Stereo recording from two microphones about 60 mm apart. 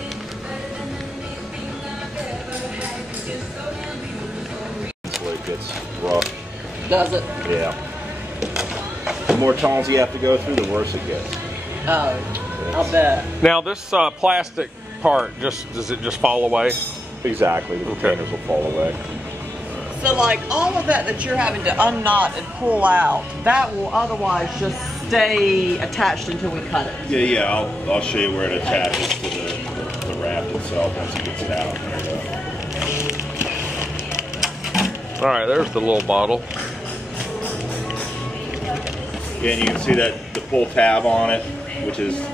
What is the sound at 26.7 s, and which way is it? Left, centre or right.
Speech, centre.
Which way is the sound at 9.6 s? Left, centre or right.
Right.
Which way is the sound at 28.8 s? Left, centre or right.
Centre.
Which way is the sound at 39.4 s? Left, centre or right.
Centre.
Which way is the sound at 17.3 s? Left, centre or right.
Right.